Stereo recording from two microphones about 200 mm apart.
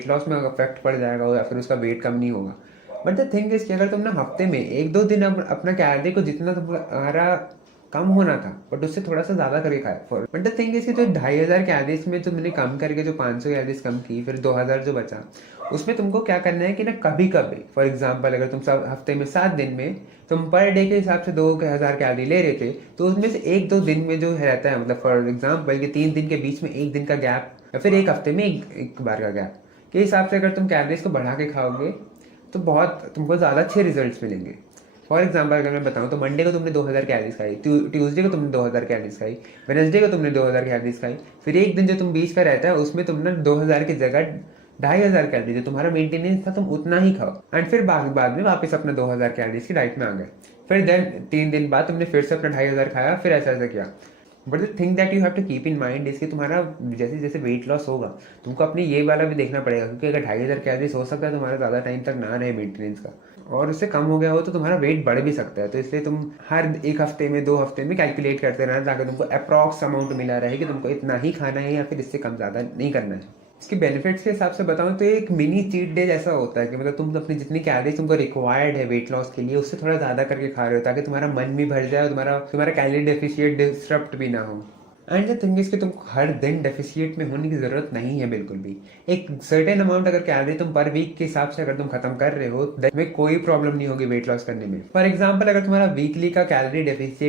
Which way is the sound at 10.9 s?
50° right (ahead or behind).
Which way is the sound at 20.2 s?
50° right (ahead or behind).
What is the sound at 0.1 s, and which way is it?
Speech, 50° right (ahead or behind).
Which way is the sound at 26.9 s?
50° right (ahead or behind).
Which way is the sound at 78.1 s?
55° right (ahead or behind).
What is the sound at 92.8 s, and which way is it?
Speech, 55° right (ahead or behind).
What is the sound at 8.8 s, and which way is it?
Speech, 50° right (ahead or behind).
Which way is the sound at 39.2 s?
50° right (ahead or behind).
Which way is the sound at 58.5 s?
50° right (ahead or behind).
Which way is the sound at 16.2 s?
50° right (ahead or behind).